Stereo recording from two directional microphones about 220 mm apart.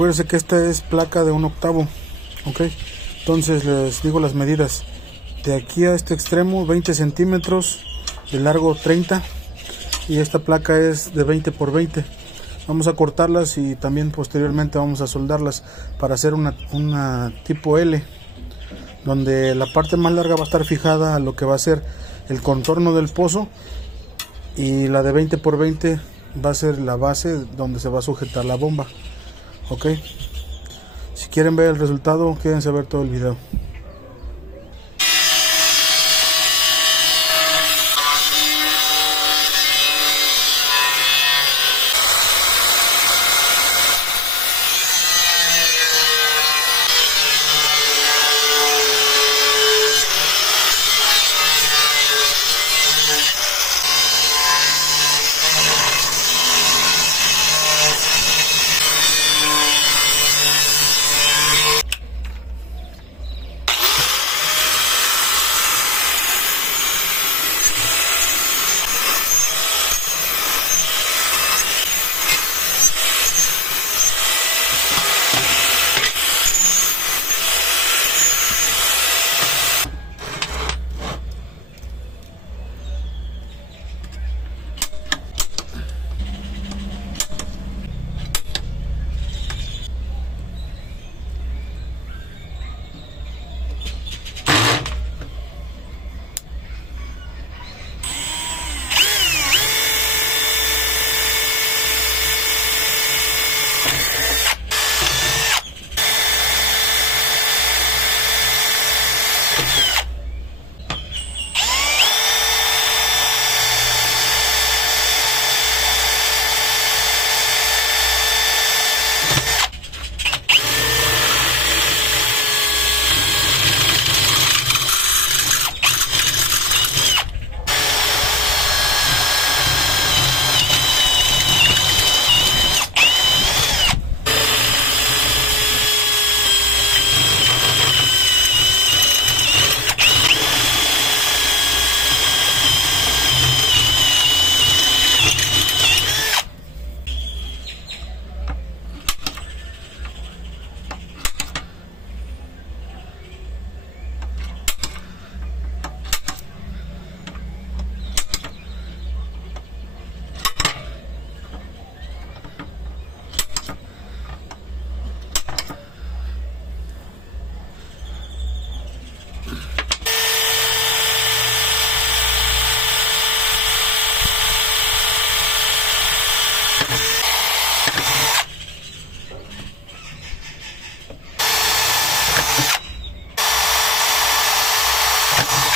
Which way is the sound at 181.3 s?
Centre (ahead or behind).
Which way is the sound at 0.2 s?
20° right (ahead or behind).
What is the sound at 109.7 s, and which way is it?
Drill, 5° right (ahead or behind).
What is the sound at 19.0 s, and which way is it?
Speech, 20° right (ahead or behind).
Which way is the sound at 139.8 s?
5° right (ahead or behind).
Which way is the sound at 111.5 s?
Centre (ahead or behind).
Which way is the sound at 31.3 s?
20° right (ahead or behind).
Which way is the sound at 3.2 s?
30° right (ahead or behind).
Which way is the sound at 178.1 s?
5° right (ahead or behind).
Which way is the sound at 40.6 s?
5° right (ahead or behind).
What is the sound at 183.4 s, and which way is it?
Tools, centre (ahead or behind).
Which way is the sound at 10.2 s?
20° right (ahead or behind).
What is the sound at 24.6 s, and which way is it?
Speech, 15° right (ahead or behind).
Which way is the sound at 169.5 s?
Centre (ahead or behind).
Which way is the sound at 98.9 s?
5° right (ahead or behind).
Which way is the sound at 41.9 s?
20° left (ahead or behind).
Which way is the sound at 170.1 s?
10° right (ahead or behind).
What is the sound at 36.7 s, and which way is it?
Wood, 5° right (ahead or behind).